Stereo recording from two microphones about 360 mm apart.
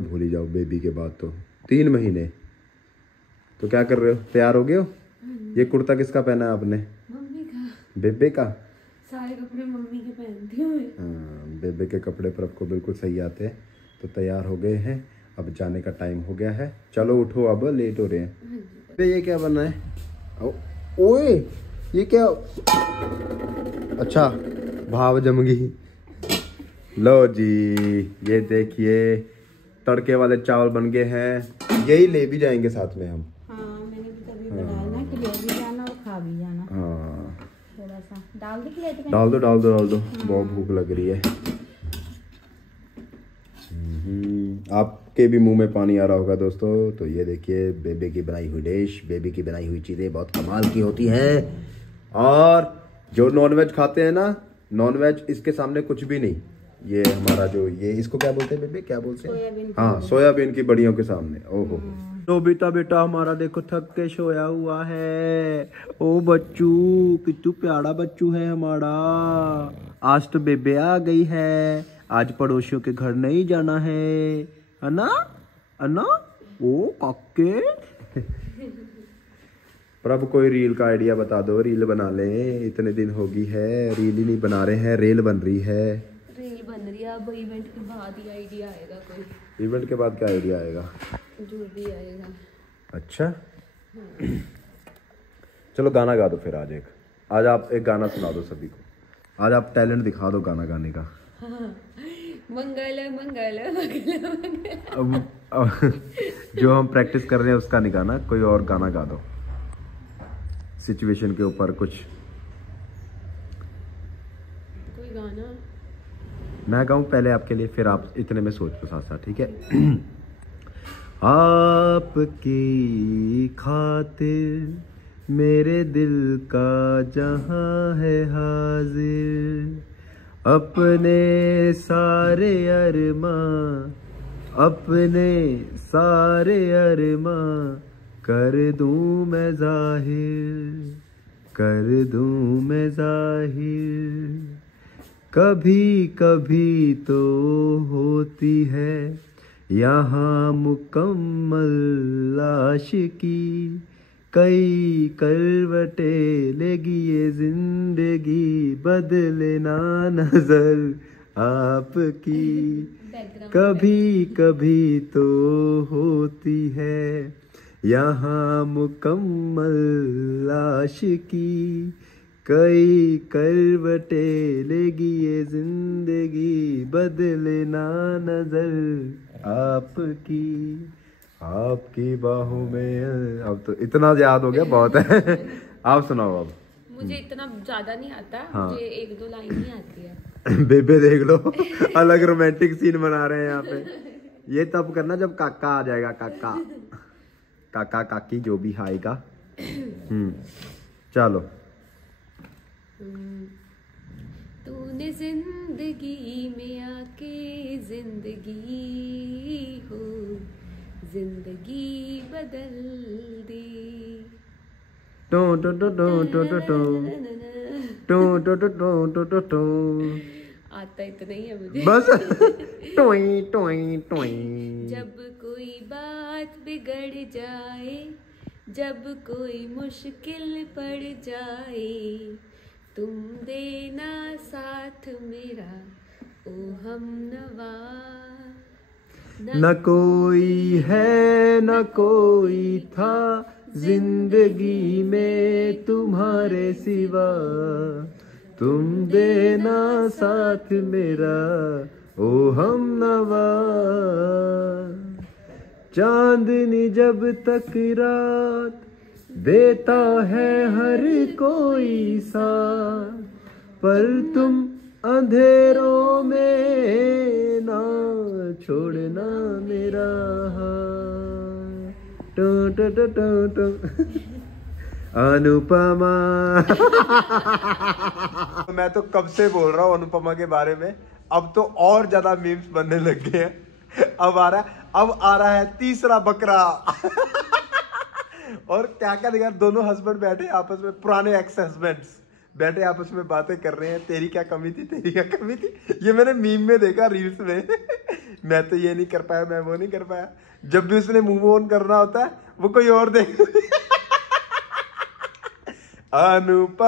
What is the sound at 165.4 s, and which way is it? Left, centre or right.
Mantra, left.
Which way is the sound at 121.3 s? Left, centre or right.
Centre.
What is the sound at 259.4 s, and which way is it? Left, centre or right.
Speech, centre.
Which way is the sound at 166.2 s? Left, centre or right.
Centre.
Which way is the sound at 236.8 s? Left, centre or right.
Centre.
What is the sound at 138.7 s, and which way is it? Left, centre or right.
Mantra, left.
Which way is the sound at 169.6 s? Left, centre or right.
Centre.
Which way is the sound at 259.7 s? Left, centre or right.
Centre.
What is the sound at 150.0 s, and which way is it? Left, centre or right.
Mantra, left.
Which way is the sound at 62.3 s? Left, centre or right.
Centre.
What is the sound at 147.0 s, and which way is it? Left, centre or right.
Mantra, left.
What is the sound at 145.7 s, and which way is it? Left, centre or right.
Mantra, centre.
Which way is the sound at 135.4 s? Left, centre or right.
Centre.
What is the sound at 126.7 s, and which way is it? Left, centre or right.
Mantra, left.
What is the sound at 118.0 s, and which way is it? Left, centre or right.
Speech, centre.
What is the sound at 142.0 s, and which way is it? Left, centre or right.
Mantra, left.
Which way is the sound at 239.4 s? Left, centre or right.
Centre.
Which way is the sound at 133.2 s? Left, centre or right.
Left.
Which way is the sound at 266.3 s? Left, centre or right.
Centre.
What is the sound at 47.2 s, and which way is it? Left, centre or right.
Speech, centre.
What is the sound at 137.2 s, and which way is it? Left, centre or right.
Mantra, left.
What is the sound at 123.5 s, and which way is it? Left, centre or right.
Mantra, centre.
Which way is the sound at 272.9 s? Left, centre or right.
Centre.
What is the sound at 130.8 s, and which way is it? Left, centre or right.
Mantra, centre.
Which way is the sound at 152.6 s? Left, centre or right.
Centre.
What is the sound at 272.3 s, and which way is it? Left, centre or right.
Mantra, centre.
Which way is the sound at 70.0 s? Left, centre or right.
Centre.